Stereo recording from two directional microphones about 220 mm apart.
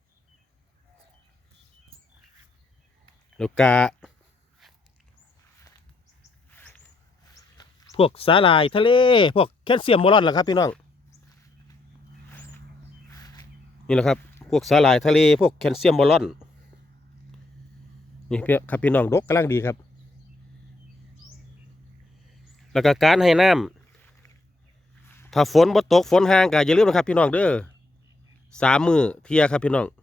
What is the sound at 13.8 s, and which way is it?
Speech, 5° left (ahead or behind).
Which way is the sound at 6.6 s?
10° left (ahead or behind).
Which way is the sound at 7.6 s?
20° left (ahead or behind).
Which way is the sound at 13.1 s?
15° left (ahead or behind).